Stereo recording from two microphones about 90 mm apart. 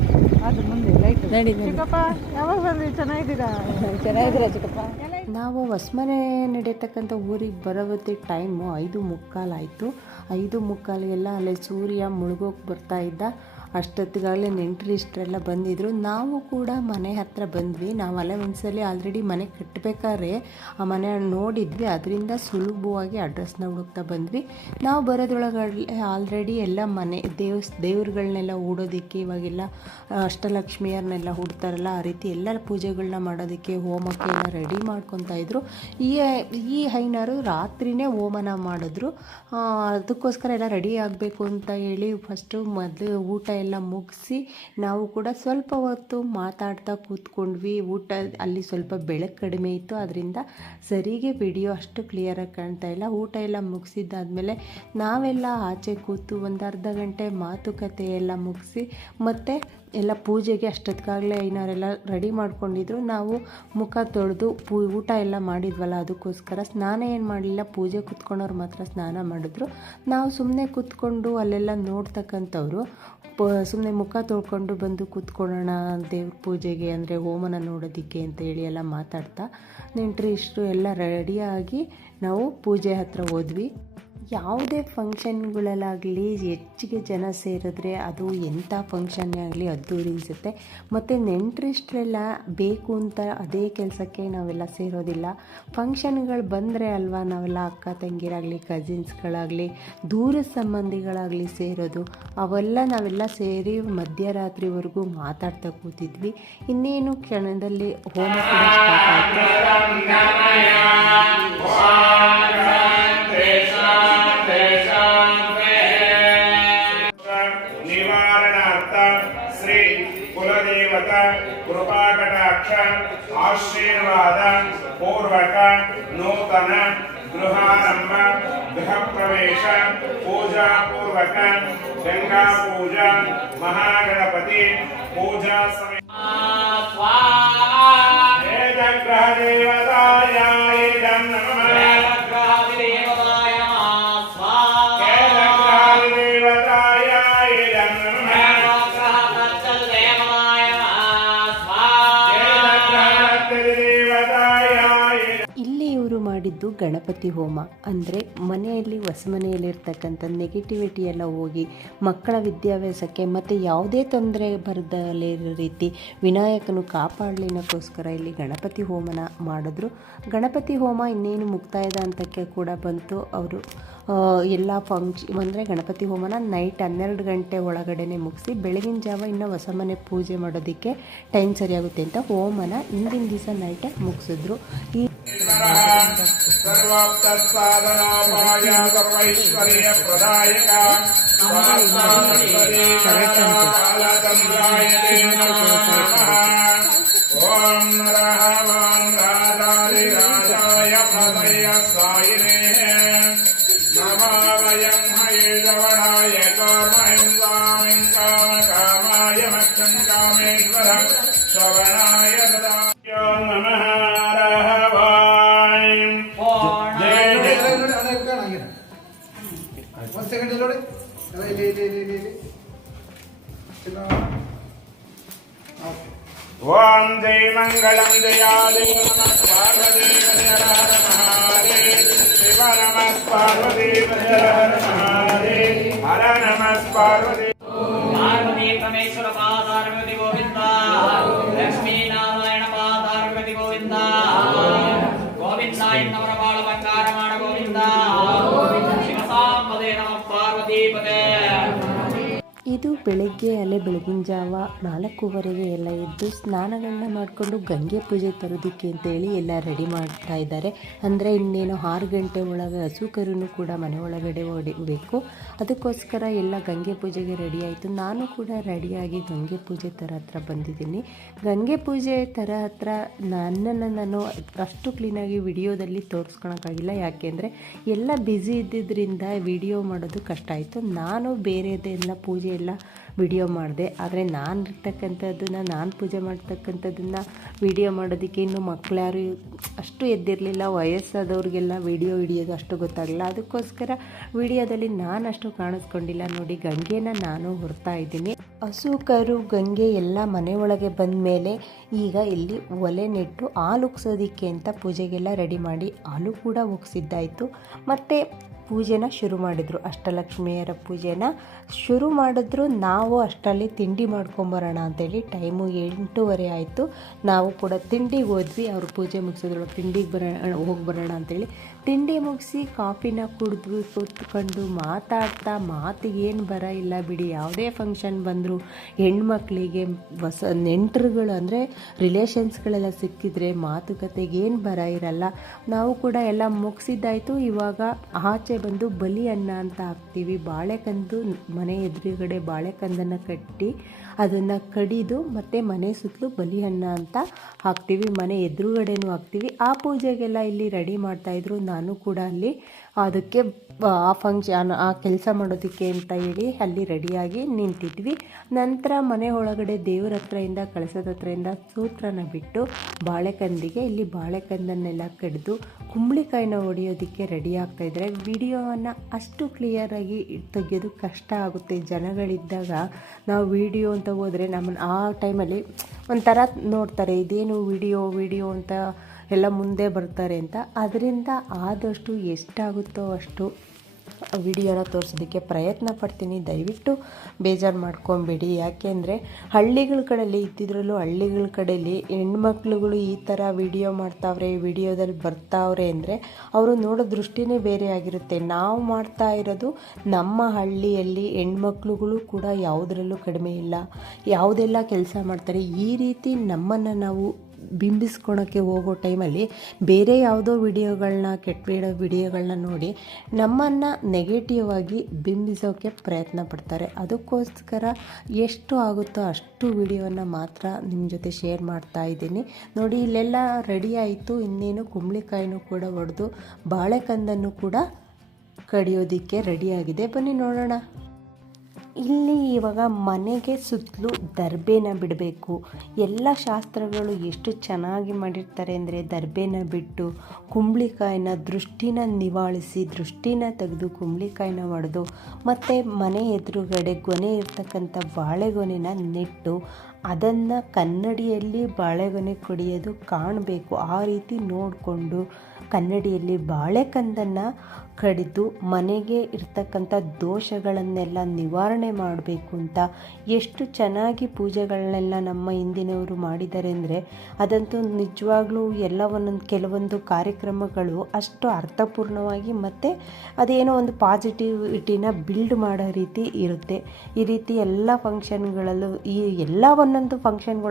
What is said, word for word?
ಅದು ಮುಂದೆ ಲೈಟ್ ನಡಿ ಚಿಕ್ಕಪ್ಪ ಯಾವಾಗ ಬಂದ್ರಿ? ಚೆನ್ನಾಗಿದ್ದೀರಾ? ಚೆನ್ನಾಗಿದ್ದೀರಾ ಚಿಕ್ಕಪ್ಪ? ನಾವು ಹೊಸಮನೆ ನಡೆಯತಕ್ಕಂಥ ಊರಿಗೆ ಬರೋವತ್ತೆ ಟೈಮು ಐದು ಮುಕ್ಕಾಲಾಯಿತು. ಐದು ಮುಕ್ಕಾಲಿಗೆಲ್ಲ ಅಲ್ಲೇ ಸೂರ್ಯ ಮುಳುಗೋಗಿ ಬರ್ತಾ ಇದ್ದ. ಅಷ್ಟೊತ್ತಿಗಾಗಲೇ ನೆಂಟರು ಇಷ್ಟರೆಲ್ಲ ಬಂದಿದ್ದರು. ನಾವು ಕೂಡ ಮನೆ ಹತ್ರ ಬಂದ್ವಿ. ನಾವು ಅಲ್ಲೇ ಒಂದ್ಸಲಿ ಆಲ್ರೆಡಿ ಮನೆ ಕಟ್ಟಬೇಕಾದ್ರೆ ಆ ಮನೆ ನೋಡಿದ್ವಿ, ಅದರಿಂದ ಸುಲಭವಾಗಿ ಅಡ್ರೆಸ್ನ ಹುಡುಕ್ತಾ ಬಂದ್ವಿ. ನಾವು ಬರೋದ್ರೊಳಗಡೆ ಆಲ್ರೆಡಿ ಎಲ್ಲ ಮನೆ ದೇವಸ್ ದೇವ್ರುಗಳನ್ನೆಲ್ಲ ಹೂಡೋದಕ್ಕೆ, ಇವಾಗೆಲ್ಲ ಅಷ್ಟಲಕ್ಷ್ಮಿಯರನ್ನೆಲ್ಲ ಹೂಡ್ತಾರಲ್ಲ ಆ ರೀತಿ ಎಲ್ಲ ಪೂಜೆಗಳನ್ನ ಮಾಡೋದಕ್ಕೆ ಹೋಮಕ್ಕೆ ಎಲ್ಲ ರೆಡಿ ಮಾಡ್ಕೊತಾ ಇದ್ರು. ಈ ಈ ಹೈನರು ರಾತ್ರಿನೇ ಹೋಮನ ಮಾಡಿದ್ರು. ಅದಕ್ಕೋಸ್ಕರ ಎಲ್ಲ ರೆಡಿ ಆಗಬೇಕು ಅಂತ ಹೇಳಿ ಫಸ್ಟು ಮೊದಲು ಊಟ ಎಲ್ಲ ಮುಗಿಸಿ ನಾವು ಕೂಡ ಸ್ವಲ್ಪ ಹೊತ್ತು ಮಾತಾಡ್ತಾ ಕೂತ್ಕೊಂಡ್ವಿ. ಊಟ ಅಲ್ಲಿ ಸ್ವಲ್ಪ ಬೆಳಕು ಕಡಿಮೆ ಇತ್ತು, ಅದರಿಂದ ಸರಿಗೆ ವಿಡಿಯೋ ಅಷ್ಟು ಕ್ಲಿಯರಾಗಿ ಕಾಣ್ತಾ ಇಲ್ಲ. ಊಟ ಎಲ್ಲ ಮುಗಿಸಿದ್ದಾದಮೇಲೆ ನಾವೆಲ್ಲ ಆಚೆ ಕೂತು ಒಂದು ಅರ್ಧ ಗಂಟೆ ಮಾತುಕತೆ ಎಲ್ಲ ಮುಗಿಸಿ ಮತ್ತು ಎಲ್ಲ ಪೂಜೆಗೆ ಅಷ್ಟೊತ್ತಿಗಾಗಲೇ ಐನವರೆಲ್ಲ ರೆಡಿ ಮಾಡ್ಕೊಂಡಿದ್ರು. ನಾವು ಮುಖ ತೊಳೆದು ಪೂ ಊಟ ಎಲ್ಲ ಮಾಡಿದ್ವಲ್ಲ, ಅದಕ್ಕೋಸ್ಕರ ಸ್ನಾನ ಏನು ಮಾಡಲಿಲ್ಲ. ಪೂಜೆ ಕೂತ್ಕೊಂಡವ್ರು ಮಾತ್ರ ಸ್ನಾನ ಮಾಡಿದ್ರು. ನಾವು ಸುಮ್ಮನೆ ಕೂತ್ಕೊಂಡು ಅಲ್ಲೆಲ್ಲ ನೋಡ್ತಕ್ಕಂಥವ್ರು ಪ ಸುಮ್ಮನೆ ಮುಖ ತೊಳ್ಕೊಂಡು ಬಂದು ಕೂತ್ಕೊಳ್ಳೋಣ ದೇವ್ರ ಪೂಜೆಗೆ, ಅಂದರೆ ಹೋಮನ ನೋಡೋದಕ್ಕೆ ಅಂತ ಹೇಳಿ ಎಲ್ಲ ಮಾತಾಡ್ತಾ ನೆಂಟರು ಇಷ್ಟು ಎಲ್ಲ ರೆಡಿಯಾಗಿ ನಾವು ಪೂಜೆ ಹತ್ರ ಹೋದ್ವಿ. ಯಾವುದೇ ಫಂಕ್ಷನ್ಗಳಲ್ಲಾಗಲಿ ಹೆಚ್ಚಿಗೆ ಜನ ಸೇರಿದ್ರೆ ಅದು ಎಂಥ ಫಂಕ್ಷನ್ನೇ ಆಗಲಿ ಅದ್ದೂರಿ ಅನಿಸುತ್ತೆ. ಮತ್ತು ನೆಂಟರಿಷ್ಟರೆಲ್ಲ ಬೇಕು ಅಂತ ಅದೇ ಕೆಲಸಕ್ಕೆ ನಾವೆಲ್ಲ ಸೇರೋದಿಲ್ಲ. ಫಂಕ್ಷನ್ಗಳು ಬಂದರೆ ಅಲ್ವಾ ನಾವೆಲ್ಲ ಅಕ್ಕ ತಂಗಿರಾಗಲಿ, ಕಸಿನ್ಸ್ಗಳಾಗಲಿ, ದೂರದ ಸಂಬಂಧಿಗಳಾಗಲಿ ಸೇರೋದು. ಅವೆಲ್ಲ ನಾವೆಲ್ಲ ಸೇರಿ ಮಧ್ಯರಾತ್ರಿವರೆಗೂ ಮಾತಾಡ್ತಾ ಕೂತಿದ್ವಿ. ಇನ್ನೇನು ಕ್ಷಣದಲ್ಲಿ ಹೋಮ ಕೂಡ ಸ್ಟಾರ್ಟ್ ಕೃಪಾಕಟಾಕ್ಷ ಆಶೀರ್ವಾದ ಪೂರ್ವಕ ನೂತನ ಗೃಹಾರಂಭ ಗೃಹ ಪ್ರವೇಶ ಪೂಜಾ ಪೂರ್ವಕ ಗಂಗಾ ಪೂಜಾ ಮಹಾಗಣಪತಿ ಪೂಜಾ ಸಮಯ ಗ್ರಹ ದೇವತಾಯ ಮಾಡಿದ್ದು ಗಣಪತಿ ಹೋಮ. ಅಂದರೆ ಮನೆಯಲ್ಲಿ ಹೊಸ ಮನೆಯಲ್ಲಿರ್ತಕ್ಕಂಥ ನೆಗೆಟಿವಿಟಿ ಎಲ್ಲ ಹೋಗಿ ಮಕ್ಕಳ ವಿದ್ಯಾಭ್ಯಾಸಕ್ಕೆ ಮತ್ತು ಯಾವುದೇ ತೊಂದರೆ ಬರದಲೇ ಇರೋ ರೀತಿ ವಿನಾಯಕನು ಕಾಪಾಡಲಿನಕ್ಕೋಸ್ಕರ ಇಲ್ಲಿ ಗಣಪತಿ ಹೋಮನ ಮಾಡಿದ್ರು. ಗಣಪತಿ ಹೋಮ ಇನ್ನೇನು ಮುಕ್ತಾಯದ ಹಂತಕ್ಕೆ ಕೂಡ ಬಂತು. ಅವರು ಎಲ್ಲ ಫಂಕ್ಷನ್ ಅಂದರೆ ಗಣಪತಿ ಹೋಮನ ನೈಟ್ ಹನ್ನೆರಡು ಗಂಟೆ ಒಳಗಡೆ ಮುಗಿಸಿ ಬೆಳಗಿನ ಜಾವ ಇನ್ನು ಹೊಸ ಮನೆ ಪೂಜೆ ಮಾಡೋದಕ್ಕೆ ಟೈಮ್ ಸರಿಯಾಗುತ್ತೆ ಅಂತ ಹೋಮನ ಹಿಂದಿನ ದಿವಸ ನೈಟೇ ಮುಗಿಸಿದ್ರು. ಈ ಓಂ ಜೈ ಮಂಗಳಂ ಜಯಾಲಿ ನಮಃ ಪಾರ್ವತಿ ಹರ ಹರ ಮಹಾದೇವ ಶಿವ ನಮಃ ಪಾರ್ವತಿ ಹರ ಹರ ಮಹಾದೇವ ಹರ ನಮಃ ಪಾರ್ವತಿ ಪಾರ್ವತಿ ಪರಮೇಶ್ವರ ಪಾದಾರವಿಂದ ಗೋವಿಂದ ಲಕ್ಷ್ಮೀ ನಾರಾಯಣ ಪಾದಾರವಿಂದ ಗೋವಿಂದ ಗೋವಿಂದ ಇನ್ನವರ ಬಾಳ ಬಂಗಾರ ಮಾಡ ಗೋವಿಂದ ಶಿವಸಾಂಬದೇ ನಮಃ ಪಾರ್ವತಿ ಪದೇ. ಇದು ಬೆಳಗ್ಗೆ ಅಲ್ಲೇ ಬೆಳಗಿನ ಜಾವ ನಾಲ್ಕೂವರೆಗೆ ಎಲ್ಲ ಎದ್ದು ಸ್ನಾನಗಳನ್ನ ಮಾಡಿಕೊಂಡು ಗಂಗೆ ಪೂಜೆ ತರೋದು ಅದಕ್ಕೆ ಅಂತೇಳಿ ಎಲ್ಲ ರೆಡಿ ಮಾಡ್ತಾ ಇದ್ದಾರೆ. ಅಂದರೆ ಇನ್ನೇನು ಆರು ಗಂಟೆ ಒಳಗೆ ಹಸು ಕರುನು ಕೂಡ ಮನೆ ಒಳಗಡೆ ಹೊಡಿಬೇಕು. ಅದಕ್ಕೋಸ್ಕರ ಎಲ್ಲ ಗಂಗೆ ಪೂಜೆಗೆ ರೆಡಿ ಆಯಿತು. ನಾನು ಕೂಡ ರೆಡಿಯಾಗಿ ಗಂಗೆ ಪೂಜೆ ಥರ ಹತ್ರ ಬಂದಿದ್ದೀನಿ. ಗಂಗೆ ಪೂಜೆ ಥರ ಹತ್ರ ನನ್ನನ್ನು ನಾನು ಅಷ್ಟು ಕ್ಲೀನಾಗಿ ವಿಡಿಯೋದಲ್ಲಿ ತೋರಿಸ್ಕೊಳಕ್ಕಾಗಿಲ್ಲ, ಯಾಕೆಂದರೆ ಎಲ್ಲ ಬ್ಯುಸಿ ಇದ್ದಿದ್ದರಿಂದ ವಿಡಿಯೋ ಮಾಡೋದು ಕಷ್ಟ ಆಯಿತು. ನಾನು ಬೇರೆದೆಲ್ಲ ಪೂಜೆ ಎಲ್ಲ ವಿಡಿಯೋ ಮಾಡಿದೆ, ಆದರೆ ನಾನು ಇರ್ತಕ್ಕಂಥದ್ದನ್ನು ನಾನು ಪೂಜೆ ಮಾಡ್ತಕ್ಕಂಥದ್ದನ್ನು ವಿಡಿಯೋ ಮಾಡೋದಕ್ಕೆ ಇನ್ನು ಮಕ್ಕಳ್ಯಾರು ಅಷ್ಟು ಎದ್ದಿರಲಿಲ್ಲ. ವಯಸ್ಸಾದವ್ರಿಗೆಲ್ಲ ವಿಡಿಯೋ ಹಿಡಿಯೋದು ಅಷ್ಟು ಗೊತ್ತಾಗಲಿಲ್ಲ. ಅದಕ್ಕೋಸ್ಕರ ವಿಡಿಯೋದಲ್ಲಿ ನಾನು ಅಷ್ಟು ಕಾಣಿಸ್ಕೊಂಡಿಲ್ಲ. ನೋಡಿ, ಗಂಗೆನ ನಾನು ಹೊರ್ತಾ ಇದ್ದೀನಿ. ಹಸು ಕರು ಗಂಗೆ ಎಲ್ಲ ಮನೆ ಒಳಗೆ ಬಂದ ಮೇಲೆ ಈಗ ಇಲ್ಲಿ ಒಲೆ ನೆಟ್ಟು ಹಾಲು ಉಗ್ಸೋದಕ್ಕೆ ಅಂತ ಪೂಜೆಗೆಲ್ಲ ರೆಡಿ ಮಾಡಿ ಹಾಲು ಕೂಡ ಉಗ್ಸಿದ್ದಾಯಿತು. ಮತ್ತು ಪೂಜೆನ ಶುರು ಮಾಡಿದರು. ಅಷ್ಟಲಕ್ಷ್ಮಿಯರ ಪೂಜೆನ ಶುರು ಮಾಡಿದ್ರು. ನಾವು ಅಷ್ಟರಲ್ಲಿ ತಿಂಡಿ ಮಾಡ್ಕೊಂಬರೋಣ ಅಂತೇಳಿ ಟೈಮು ಎಂಟೂವರೆ ಆಯಿತು. ನಾವು ಕೂಡ ತಿಂಡಿಗೆ ಹೋದ್ವಿ. ಅವರು ಪೂಜೆ ಮುಗಿಸಿದ್ರೊಳಗೆ ತಿಂಡಿಗೆ ಬರೋ ಹೋಗಿ ಬರೋಣ ಅಂತೇಳಿ ತಿಂಡಿ ಮುಗಿಸಿ ಕಾಫಿನ ಕುಡಿದ್ವಿ. ಕೂತ್ಕೊಂಡು ಮಾತಾಡ್ತಾ ಮಾತಿಗೇನು ಬರ ಇಲ್ಲ ಬಿಡಿ. ಯಾವುದೇ ಫಂಕ್ಷನ್ ಬಂದರೂ ಹೆಣ್ಮಕ್ಳಿಗೆ ಹೊಸ ನೆಂಟರುಗಳು ಅಂದರೆ ರಿಲೇಷನ್ಸ್ಗಳೆಲ್ಲ ಸಿಕ್ಕಿದ್ರೆ ಮಾತುಕತೆಗೇನು ಬರ ಇರಲ್ಲ. ನಾವು ಕೂಡ ಎಲ್ಲ ಮುಗಿಸಿದ್ದಾಯಿತು. ಇವಾಗ ಆಚೆ ಬಂದು ಬಲಿ ಅನ್ನ ಅಂತ ಹಾಕ್ತೀವಿ. ಬಾಳೆಕಂದು ಮನೆ ಎದುರುಗಡೆ ಬಾಳೆಕಂದನ್ನು ಕಟ್ಟಿ ಅದನ್ನು ಕಡಿದು ಮತ್ತು ಮನೆ ಸುತ್ತಲೂ ಬಲಿ ಅನ್ನ ಅಂತ ಹಾಕ್ತೀವಿ. ಮನೆ ಎದುರುಗಡೆನೂ ಹಾಕ್ತೀವಿ. ಆ ಪೂಜೆಗೆಲ್ಲ ಇಲ್ಲಿ ರೆಡಿ ಮಾಡ್ತಾಯಿದ್ರು. ನಾನು ಕೂಡ ಅಲ್ಲಿ ಅದಕ್ಕೆ ಆ ಫಂಕ್ಷನ್ ಆ ಕೆಲಸ ಮಾಡೋದಕ್ಕೆ ಅಂತ ಹೇಳಿ ಅಲ್ಲಿ ರೆಡಿಯಾಗಿ ನಿಂತಿದ್ವಿ. ನಂತರ ಮನೆ ಒಳಗಡೆ ದೇವ್ರ ಹತ್ರದಿಂದ ಕಳಸದ ಹತ್ರದಿಂದ ಸೂತ್ರನ ಬಿಟ್ಟು ಬಾಳೆಕಂದಿಗೆ ಇಲ್ಲಿ ಬಾಳೆಕಂದನ್ನೆಲ್ಲ ಕಡಿದು ಕುಂಬಳಿಕಾಯಿನ ಹೊಡೆಯೋದಕ್ಕೆ ರೆಡಿ ಆಗ್ತಾಯಿದ್ದಾರೆ. ವಿಡಿಯೋವನ್ನು ಅಷ್ಟು ಕ್ಲಿಯರಾಗಿ ತೆಗೆಯೋದು ಕಷ್ಟ ಆಗುತ್ತೆ. ಜನಗಳಿದ್ದಾಗ ನಾವು ವಿಡಿಯೋ ಅಂತ ಹೋದರೆ ನಮ್ಮನ್ನು ಆ ಟೈಮಲ್ಲಿ ಒಂಥರ ನೋಡ್ತಾರೆ, ಇದೇನು ವಿಡಿಯೋ ವಿಡಿಯೋ ಅಂತ ಎಲ್ಲ ಮುಂದೆ ಬರ್ತಾರೆ ಅಂತ. ಅದರಿಂದ ಆದಷ್ಟು ಎಷ್ಟಾಗುತ್ತೋ ಅಷ್ಟು ವಿಡಿಯೋನ ತೋರಿಸೋದಕ್ಕೆ ಪ್ರಯತ್ನ ಪಡ್ತೀನಿ. ದಯವಿಟ್ಟು ಬೇಜಾರು ಮಾಡ್ಕೊಬೇಡಿ. ಯಾಕೆಂದರೆ ಹಳ್ಳಿಗಳ ಕಡೆಯಲ್ಲಿ ಇದ್ದಿದ್ರಲ್ಲೂ ಹಳ್ಳಿಗಳ ಕಡೆಯಲ್ಲಿ ಹೆಣ್ಮಕ್ಳುಗಳು ಈ ಥರ ವಿಡಿಯೋ ಮಾಡ್ತಾವ್ರೆ, ವಿಡಿಯೋದಲ್ಲಿ ಬರ್ತಾವ್ರೆ ಅಂದರೆ ಅವರು ನೋಡೋ ದೃಷ್ಟಿನೇ ಬೇರೆ ಆಗಿರುತ್ತೆ. ನಾವು ಮಾಡ್ತಾ ಇರೋದು ನಮ್ಮ ಹಳ್ಳಿಯಲ್ಲಿ ಹೆಣ್ಮಕ್ಳುಗಳು ಕೂಡ ಯಾವುದರಲ್ಲೂ ಕಡಿಮೆ ಇಲ್ಲ, ಯಾವುದೆಲ್ಲ ಕೆಲಸ ಮಾಡ್ತಾರೆ. ಈ ರೀತಿ ನಮ್ಮನ್ನು ನಾವು ಬಿಂಬಿಸ್ಕೊಳಕ್ಕೆ ಹೋಗೋ ಟೈಮಲ್ಲಿ ಬೇರೆ ಯಾವುದೋ ವಿಡಿಯೋಗಳನ್ನ ಕೆಟ್ಟ ವಿಡಿಯೋ ವಿಡಿಯೋಗಳನ್ನ ನೋಡಿ ನಮ್ಮನ್ನು ನೆಗೆಟಿವ್ ಆಗಿ ಬಿಂಬಿಸೋಕ್ಕೆ ಪ್ರಯತ್ನ ಪಡ್ತಾರೆ. ಅದಕ್ಕೋಸ್ಕರ ಎಷ್ಟು ಆಗುತ್ತೋ ಅಷ್ಟು ವಿಡಿಯೋನ ಮಾತ್ರ ನಿಮ್ಮ ಜೊತೆ ಶೇರ್ ಮಾಡ್ತಾ ಇದ್ದೀನಿ. ನೋಡಿ, ಇಲ್ಲೆಲ್ಲ ರೆಡಿ ಆಯಿತು. ಇನ್ನೇನು ಕುಂಬಳಿಕಾಯಿನೂ ಕೂಡ ಒಡೆದು ಬಾಳೆಕಂದನ್ನು ಕೂಡ ಕಡಿಯೋದಕ್ಕೆ ರೆಡಿಯಾಗಿದೆ. ಬನ್ನಿ ನೋಡೋಣ. ಇಲ್ಲಿ ಇವಾಗ ಮನೆಗೆ ಸುತ್ತಲೂ ದರ್ಬೆನ ಬಿಡಬೇಕು. ಎಲ್ಲ ಶಾಸ್ತ್ರಗಳು ಎಷ್ಟು ಚೆನ್ನಾಗಿ ಮಾಡಿರ್ತಾರೆ ಅಂದರೆ ದರ್ಬೆನ ಬಿಟ್ಟು ಕುಂಬಳಿಕಾಯಿನ ದೃಷ್ಟಿನ ನಿವಾಳಿಸಿ ದೃಷ್ಟಿನ ತೆಗೆದು ಕುಂಬಳಿಕಾಯಿನ ಒಡೆದು ಮತ್ತು ಮನೆ ಎದುರುಗಡೆ ಗೊನೆ ಇರ್ತಕ್ಕಂಥ ಬಾಳೆಗೊನೆನ ನೆಟ್ಟು ಅದನ್ನು ಕನ್ನಡಿಯಲ್ಲಿ ಬಾಳೆಗೊನೆ ಕೊಡಿಯೋದು ಕಾಣಬೇಕು. ಆ ರೀತಿ ನೋಡಿಕೊಂಡು ಕನ್ನಡಿಯಲ್ಲಿ ಬಾಳೆಕಂದನ್ನು ಕಡಿದು ಮನೆಗೆ ಇರ್ತಕ್ಕಂಥ ದೋಷಗಳನ್ನೆಲ್ಲ ನಿವಾರಣೆ ಮಾಡಬೇಕು ಅಂತ ಎಷ್ಟು ಚೆನ್ನಾಗಿ ಪೂಜೆಗಳನ್ನೆಲ್ಲ ನಮ್ಮ ಹಿಂದಿನವರು ಮಾಡಿದ್ದಾರೆ ಅಂದರೆ ಅದಂತೂ ನಿಜವಾಗ್ಲೂ ಎಲ್ಲ ಒಂದೊಂದು ಕೆಲವೊಂದು ಕಾರ್ಯಕ್ರಮಗಳು ಅಷ್ಟು ಅರ್ಥಪೂರ್ಣವಾಗಿ ಮತ್ತು ಅದೇನೋ ಒಂದು ಪಾಸಿಟಿವಿಟಿನ ಬಿಲ್ಡ್ ಮಾಡೋ ರೀತಿ ಇರುತ್ತೆ. ಈ ರೀತಿ ಎಲ್ಲ ಫಂಕ್ಷನ್ಗಳಲ್ಲೂ ಈ ಎಲ್ಲ ಒಂದೊಂದು ಫಂಕ್ಷನ್ಗಳು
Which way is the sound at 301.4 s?
45° right (ahead or behind).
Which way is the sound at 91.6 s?
30° right (ahead or behind).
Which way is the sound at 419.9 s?
45° right (ahead or behind).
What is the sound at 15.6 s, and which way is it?
A woman's voice, 25° right (ahead or behind).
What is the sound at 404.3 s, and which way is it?
A woman's voice, 55° right (ahead or behind).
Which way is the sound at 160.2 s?
45° right (ahead or behind).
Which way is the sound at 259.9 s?
55° right (ahead or behind).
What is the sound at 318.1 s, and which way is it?
Speech, 50° right (ahead or behind).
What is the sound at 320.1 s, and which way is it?
Speech, 60° right (ahead or behind).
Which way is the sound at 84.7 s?
25° right (ahead or behind).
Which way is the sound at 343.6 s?
25° right (ahead or behind).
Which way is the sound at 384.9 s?
30° right (ahead or behind).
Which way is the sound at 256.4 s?
50° right (ahead or behind).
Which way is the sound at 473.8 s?
25° right (ahead or behind).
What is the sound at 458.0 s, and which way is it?
A woman's voice, 35° right (ahead or behind).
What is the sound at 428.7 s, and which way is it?
A woman's voice, 45° right (ahead or behind).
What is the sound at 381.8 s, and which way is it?
Speech, 20° right (ahead or behind).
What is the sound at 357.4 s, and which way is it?
A woman's voice, 20° right (ahead or behind).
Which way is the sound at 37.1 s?
20° right (ahead or behind).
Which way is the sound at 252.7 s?
45° right (ahead or behind).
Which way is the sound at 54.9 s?
5° right (ahead or behind).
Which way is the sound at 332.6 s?
35° right (ahead or behind).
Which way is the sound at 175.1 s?
45° right (ahead or behind).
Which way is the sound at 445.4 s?
40° right (ahead or behind).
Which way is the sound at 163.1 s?
50° right (ahead or behind).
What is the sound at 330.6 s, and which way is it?
A woman's voice, 50° right (ahead or behind).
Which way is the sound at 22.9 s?
25° right (ahead or behind).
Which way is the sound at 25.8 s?
45° right (ahead or behind).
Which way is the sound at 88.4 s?
35° right (ahead or behind).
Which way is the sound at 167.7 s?
30° right (ahead or behind).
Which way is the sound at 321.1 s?
35° right (ahead or behind).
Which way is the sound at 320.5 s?
55° right (ahead or behind).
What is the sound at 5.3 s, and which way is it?
A woman's voice, 25° right (ahead or behind).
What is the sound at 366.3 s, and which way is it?
A woman's voice, 35° right (ahead or behind).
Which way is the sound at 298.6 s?
35° right (ahead or behind).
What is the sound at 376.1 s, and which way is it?
Speech, 20° right (ahead or behind).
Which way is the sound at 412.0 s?
40° right (ahead or behind).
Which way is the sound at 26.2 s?
25° right (ahead or behind).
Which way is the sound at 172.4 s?
25° right (ahead or behind).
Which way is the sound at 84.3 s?
45° right (ahead or behind).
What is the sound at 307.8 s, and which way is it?
A woman's voice, 25° right (ahead or behind).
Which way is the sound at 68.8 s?
30° right (ahead or behind).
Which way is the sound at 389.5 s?
30° right (ahead or behind).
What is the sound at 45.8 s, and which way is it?
Speech, 15° right (ahead or behind).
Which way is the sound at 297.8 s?
20° right (ahead or behind).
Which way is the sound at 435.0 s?
30° right (ahead or behind).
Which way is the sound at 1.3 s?
60° left (ahead or behind).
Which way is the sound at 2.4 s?
15° left (ahead or behind).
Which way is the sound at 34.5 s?
35° right (ahead or behind).